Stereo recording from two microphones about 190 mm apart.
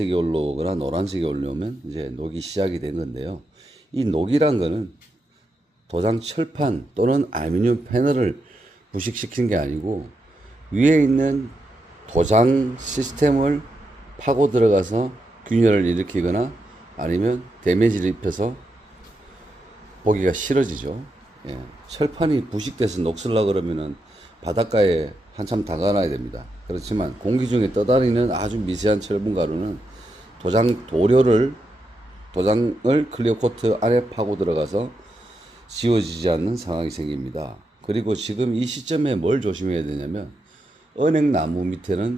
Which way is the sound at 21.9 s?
20° right (ahead or behind).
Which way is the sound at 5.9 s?
35° right (ahead or behind).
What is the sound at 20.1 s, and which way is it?
Speech, 45° right (ahead or behind).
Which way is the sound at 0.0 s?
25° right (ahead or behind).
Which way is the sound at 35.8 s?
30° right (ahead or behind).